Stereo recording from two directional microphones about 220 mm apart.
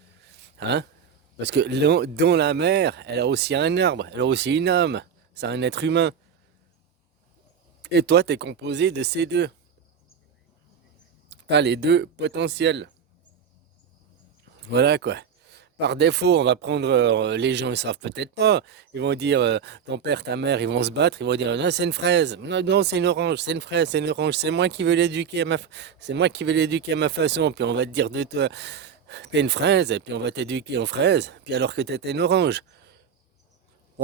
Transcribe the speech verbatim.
Hein? Parce que dans la mer, elle a aussi un arbre, elle a aussi une âme, c'est un être humain. Et toi, tu es composé de ces deux. Tu as les deux potentiels. Voilà quoi. Par défaut, on va prendre, euh, les gens ils savent peut-être pas, ils vont dire, euh, ton père, ta mère, ils vont se battre, ils vont dire, non c'est une fraise, non, non c'est une orange, c'est une fraise, c'est une orange, c'est moi qui veux l'éduquer à ma, c'est moi qui vais l'éduquer à ma façon, puis on va te dire de toi, t'es une fraise, et puis on va t'éduquer en fraise, puis alors que t'étais une orange.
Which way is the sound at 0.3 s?
50° right (ahead or behind).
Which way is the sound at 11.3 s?
50° right (ahead or behind).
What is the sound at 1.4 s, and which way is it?
Speech, 50° right (ahead or behind).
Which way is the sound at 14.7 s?
50° right (ahead or behind).